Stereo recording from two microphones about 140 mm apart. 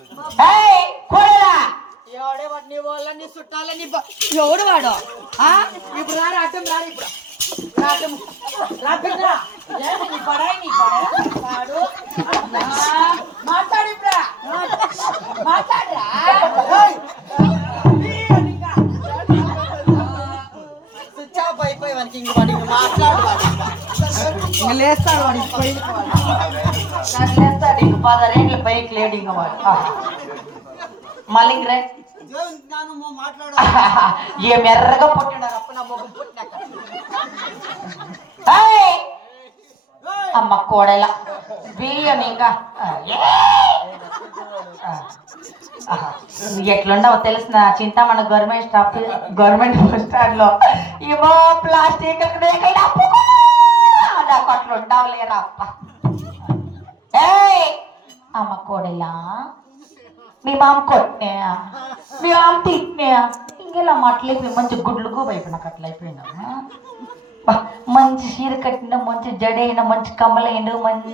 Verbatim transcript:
ఎవడేవాడిని వాళ్ళని చుట్టాలని ఎవడు వాడు ఇప్పుడు రా రాజ్యం రాడు ఇప్పుడు రాజ్యం రాబిడ్డా నీ పడాయి నీ పడాడు మాట్లాడు ఇప్పుడు మాట్లాడరా స్విచ్ అయిపోయి వానికి ఇంక వాడి మాట్లాడు వాడి ఇంకా లేస్తాడు వాడి లేస్తాడు ఇంక పదరేళ్ళు పైకి లేడు ఇంక వాడు మళ్ళీ ఏం ఎర్రగా పుట్టినారు అప్ప నా మొగ్గు పుట్టినాక అమ్మ కోడల బియ్యం ఇంకా ఎట్లుండవు తెలిసిన Chintamani government staff government bus stand లో ఏమో ప్లాస్టిక్ నాకు అట్లా ఉండవు లేరా అప్ప అమ్మ కోడలా మీ మామ కొట్టినా మీ మామ తిట్టినా ఇంకెలా మాటలైపోయి మంచి గుడ్లుగా అయిపోయి నాకు అట్లా అయిపోయినా మంచి చీర కట్టిన మంచి జడ అయినా మంచి కమ్మలైన మంచి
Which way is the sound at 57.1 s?
25° left (ahead or behind).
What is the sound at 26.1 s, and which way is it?
Speech, 20° left (ahead or behind).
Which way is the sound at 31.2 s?
25° left (ahead or behind).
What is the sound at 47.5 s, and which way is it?
A woman's voice, 20° left (ahead or behind).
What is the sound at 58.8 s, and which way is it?
A woman's voice, 25° left (ahead or behind).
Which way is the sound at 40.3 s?
35° left (ahead or behind).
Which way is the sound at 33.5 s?
25° left (ahead or behind).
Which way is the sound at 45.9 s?
20° left (ahead or behind).